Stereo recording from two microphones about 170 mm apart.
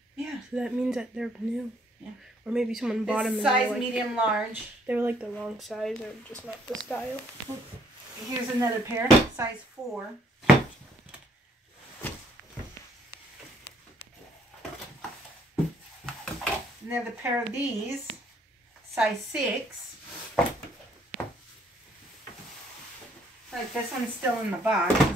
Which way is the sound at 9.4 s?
15° right (ahead or behind).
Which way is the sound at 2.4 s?
5° right (ahead or behind).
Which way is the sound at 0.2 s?
5° right (ahead or behind).